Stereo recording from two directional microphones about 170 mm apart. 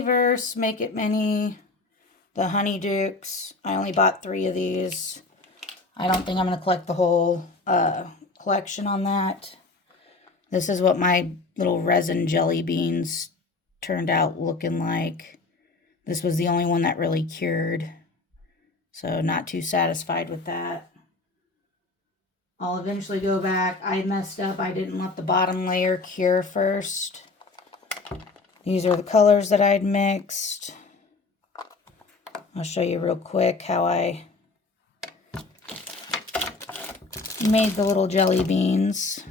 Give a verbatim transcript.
Verse, Make It Mini, the Honeydukes. I only bought three of these. I don't think I'm going to collect the whole uh, collection on that. This is what my little resin jelly beans turned out looking like. This was the only one that really cured. So not too satisfied with that. I'll eventually go back. I messed up. I didn't let the bottom layer cure first. These are the colors that I'd mixed. I'll show you real quick how I made the little jelly beans.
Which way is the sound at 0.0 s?
50° left (ahead or behind).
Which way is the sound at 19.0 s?
55° left (ahead or behind).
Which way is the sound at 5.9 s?
30° left (ahead or behind).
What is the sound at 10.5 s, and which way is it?
Speech, 45° left (ahead or behind).